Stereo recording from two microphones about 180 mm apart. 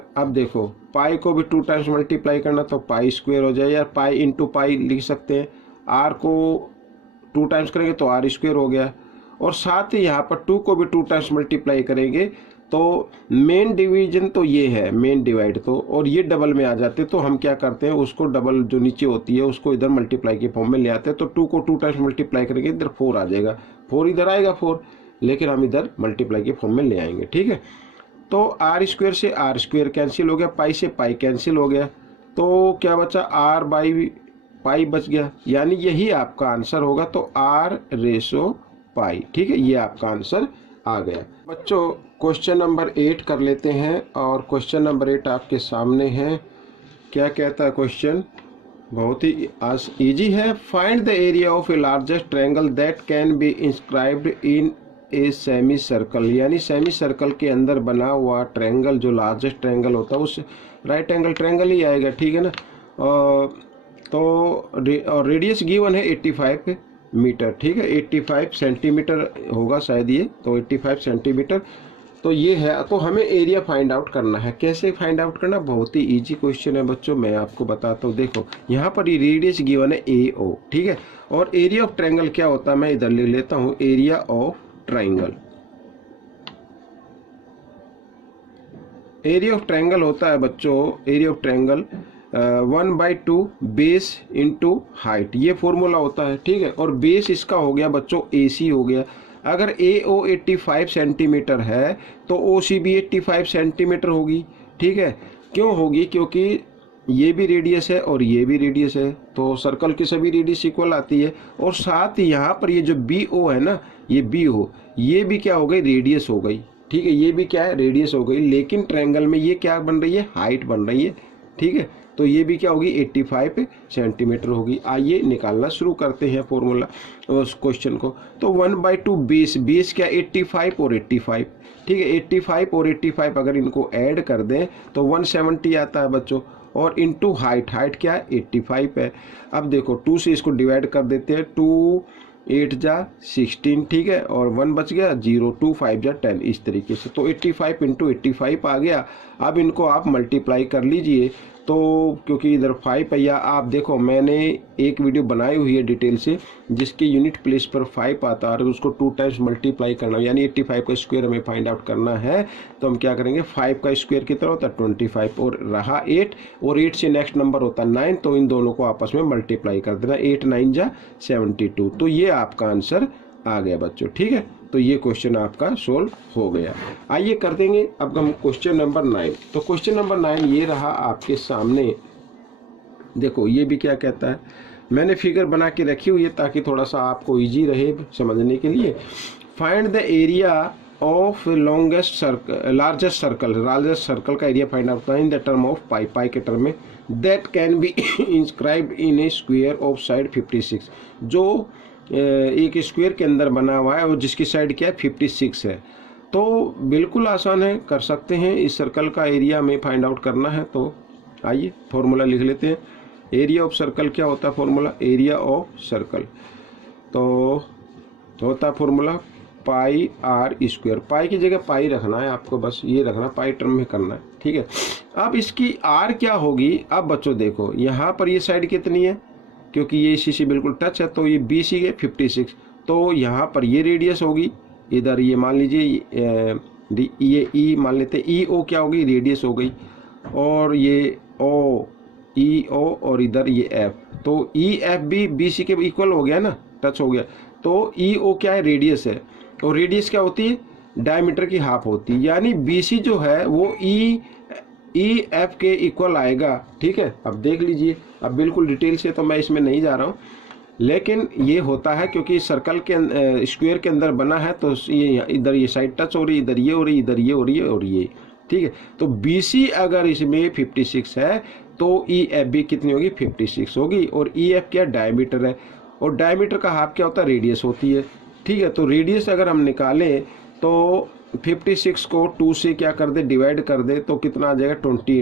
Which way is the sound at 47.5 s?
45° left (ahead or behind).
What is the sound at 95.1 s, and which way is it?
Speech, 50° left (ahead or behind).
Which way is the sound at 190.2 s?
45° left (ahead or behind).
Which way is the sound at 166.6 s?
40° left (ahead or behind).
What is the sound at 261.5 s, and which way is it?
Speech, 45° left (ahead or behind).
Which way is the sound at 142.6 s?
45° left (ahead or behind).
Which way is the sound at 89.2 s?
50° left (ahead or behind).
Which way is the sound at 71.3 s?
40° left (ahead or behind).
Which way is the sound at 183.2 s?
50° left (ahead or behind).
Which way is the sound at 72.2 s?
30° left (ahead or behind).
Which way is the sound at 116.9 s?
30° left (ahead or behind).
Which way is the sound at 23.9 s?
40° left (ahead or behind).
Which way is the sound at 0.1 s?
45° left (ahead or behind).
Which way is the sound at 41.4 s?
25° left (ahead or behind).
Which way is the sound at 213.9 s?
45° left (ahead or behind).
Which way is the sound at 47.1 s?
40° left (ahead or behind).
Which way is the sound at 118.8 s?
40° left (ahead or behind).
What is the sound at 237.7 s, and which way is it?
Speech, 45° left (ahead or behind).